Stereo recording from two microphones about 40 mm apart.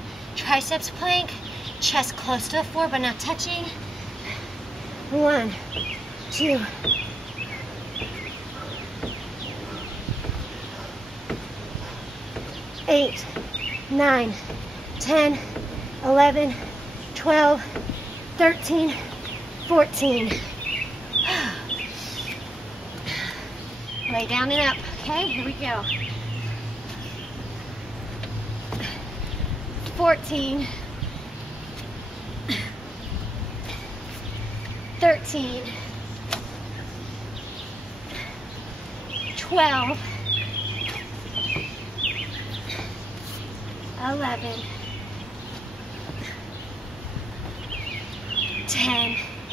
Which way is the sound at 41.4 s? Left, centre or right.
Centre.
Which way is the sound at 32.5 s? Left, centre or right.
Centre.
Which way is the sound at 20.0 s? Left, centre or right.
Centre.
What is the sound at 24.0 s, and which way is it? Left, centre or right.
Speech, centre.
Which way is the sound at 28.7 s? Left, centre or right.
Centre.